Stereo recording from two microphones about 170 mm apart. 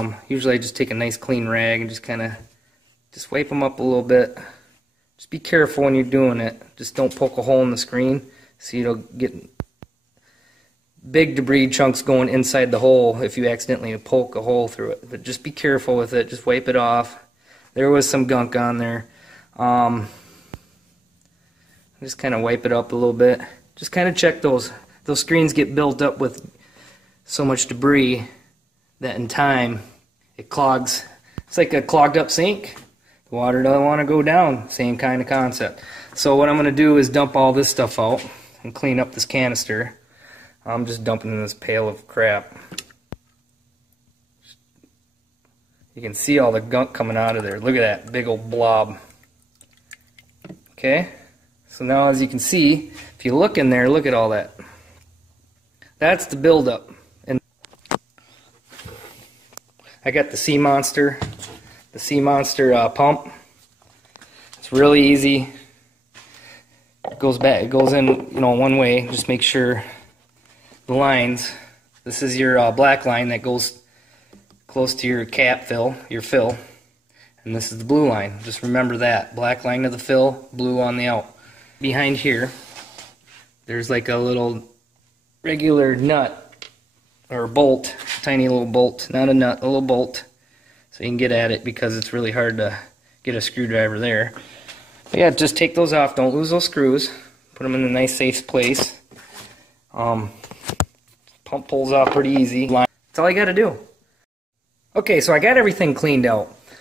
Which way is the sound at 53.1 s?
5° right (ahead or behind).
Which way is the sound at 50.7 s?
10° right (ahead or behind).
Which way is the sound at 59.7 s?
5° left (ahead or behind).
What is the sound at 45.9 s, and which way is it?
Speech, 10° right (ahead or behind).